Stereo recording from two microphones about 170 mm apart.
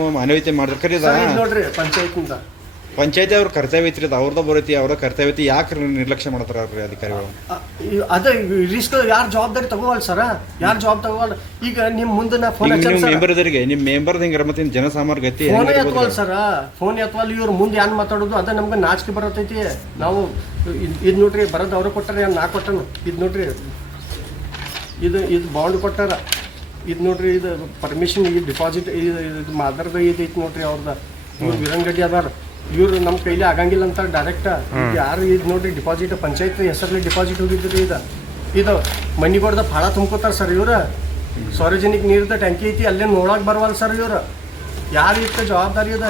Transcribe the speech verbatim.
ಮಾನವೀಯತೆ ಮಾಡಿದ್ರೆ ಕರೀದ ನೋಡ್ರಿ ಪಂಚಾಯತ್ನಿಂದ ಪಂಚಾಯತಿ ಅವ್ರ ಕರ್ತವ್ಯ ಐತ್ರಿ, ಅದು ಅವ್ರದ್ದು ಬರೈತಿ, ಅವ್ರ ಕರ್ತವ್ಯ ಐತಿ, ಯಾಕೆ ನಿರ್ಲಕ್ಷ್ಯ ಮಾಡ್ತಾರ ಅವ್ರಿ ಅಧಿಕಾರಿಗಳು? ಅದೇ ರಿಸ್ಕ್ ಯಾರು ಜವಾಬ್ದಾರಿ ತಗೋವಲ್ಲ ಸರ, ಯಾರು ಜವಾಬ್ ತಗೋವಲ್ಲ. ಈಗ ನಿಮ್ ಮುಂದೆ ನಾ ಫೋನ್ ಮೆಂಬರ್ದರಿಗೆ ನಿಮ್ಮ ಮೆಂಬರ್ ಹಿಂಗ ಮತ್ತೆ ಜನಸಾಮಾನ್ಯ ಗತಿ ಫೋನ್ ಎತ್ತವಲ್ಲ ಸರ, ಫೋನ್ ಎತ್ತವಲ್ಲ. ಇವ್ರು ಮುಂದೆ ಏನ್ ಮಾತಾಡೋದು ಅದ ನಮ್ಗೆ ನಾಚಿಕೆ ಬರತೈತಿ. ನಾವು ಇದು ನೋಡ್ರಿ ಬರೋದು ಅವ್ರ ಕೊಟ್ಟಾರ, ನಾ ಕೊಟ್ಟನು. ಇದು ನೋಡ್ರಿ ಇದು ಇದು ಬಾಂಡ್ ಕೊಟ್ಟಾರ. ಇದು ನೋಡ್ರಿ ಇದು ಪರ್ಮಿಷನ್, ಈ ಡಿಪಾಸಿಟ್ ಇದು ಮಾದರ್ದ ಇದು ಐತಿ ನೋಡ್ರಿ ಅವ್ರದ. ಇವ್ರು ವೀರಂಗಡ್ಡಿ ಅದಾರ, ಇವ್ರು ನಮ್ಮ ಕೈಲಿ ಆಗಂಗಿಲ್ಲ ಅಂತ ಡೈರೆಕ್ಟ್ ಯಾರು ಇದು ನೋಡ್ರಿ ಡಿಪಾಸಿಟ್ ಪಂಚಾಯತ್ ಹೆಸರಲ್ಲಿ ಡಿಪಾಸಿಟ್ ಹೋಗಿದ್ರಿ. ಇದು ಇದು ಮನಿಗೊಡ್ದ ಭಾಳ ತುಂಬ್ಕೋತಾರ ಸರ್ ಇವ್ರು. ಸಾರ್ವಜನಿಕ ನೀರ್ದ ಟ್ಯಾಂಕಿ ಐತಿ, ಅಲ್ಲೇ ನೋಡಕ್ ಬರವಲ್ಲ ಸರ್ ಇವ್ರು. ಯಾರು ಇತ್ತು ಜವಾಬ್ದಾರಿ ಅದ?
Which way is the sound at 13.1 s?
65° left (ahead or behind).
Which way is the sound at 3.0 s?
60° left (ahead or behind).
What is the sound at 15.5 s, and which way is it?
A man's voice, centre (ahead or behind).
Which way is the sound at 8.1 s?
Centre (ahead or behind).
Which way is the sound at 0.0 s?
60° left (ahead or behind).